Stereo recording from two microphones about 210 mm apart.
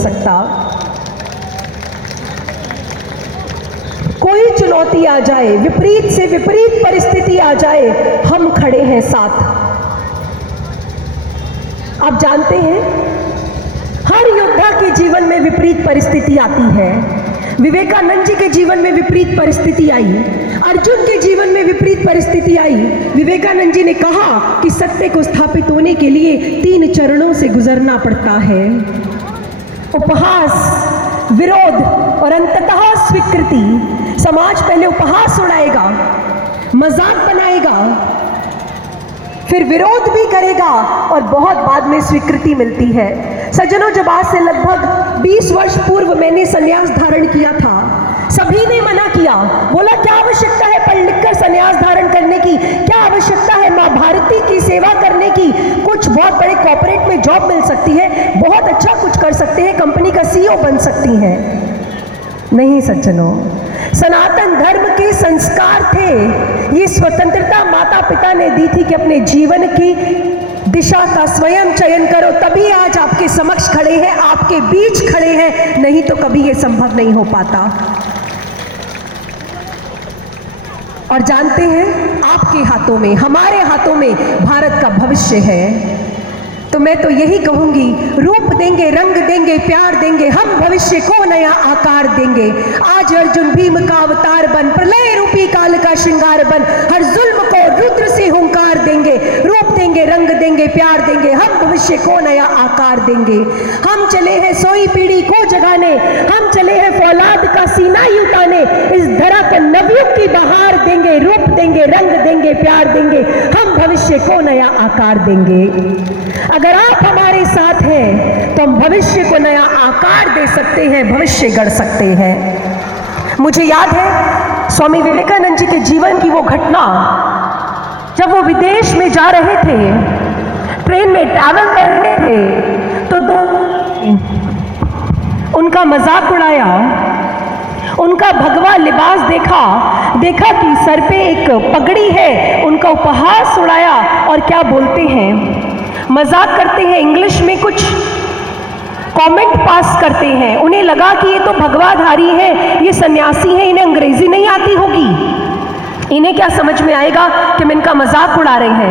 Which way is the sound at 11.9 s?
40° right (ahead or behind).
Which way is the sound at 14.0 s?
60° right (ahead or behind).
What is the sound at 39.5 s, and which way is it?
A man's voice, 20° right (ahead or behind).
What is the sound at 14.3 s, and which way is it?
A man's voice, 40° right (ahead or behind).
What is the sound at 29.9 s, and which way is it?
A man's voice, 40° right (ahead or behind).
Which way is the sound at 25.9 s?
45° right (ahead or behind).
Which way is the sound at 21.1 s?
40° right (ahead or behind).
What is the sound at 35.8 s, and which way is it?
A woman's voice, 65° right (ahead or behind).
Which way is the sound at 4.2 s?
40° right (ahead or behind).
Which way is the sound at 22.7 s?
40° right (ahead or behind).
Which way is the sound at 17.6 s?
65° right (ahead or behind).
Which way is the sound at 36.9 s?
45° right (ahead or behind).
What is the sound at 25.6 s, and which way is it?
Speech, 65° right (ahead or behind).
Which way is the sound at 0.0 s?
40° right (ahead or behind).